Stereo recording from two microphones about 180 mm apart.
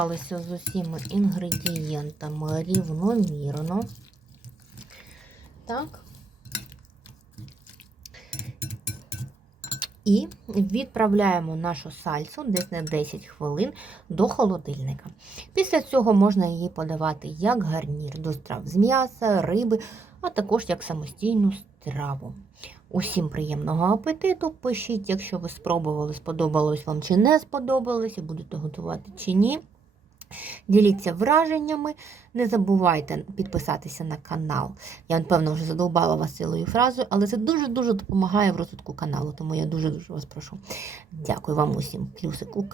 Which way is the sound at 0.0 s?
5° right (ahead or behind).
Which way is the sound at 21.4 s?
10° right (ahead or behind).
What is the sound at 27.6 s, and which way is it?
Speech, 10° right (ahead or behind).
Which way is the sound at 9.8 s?
5° right (ahead or behind).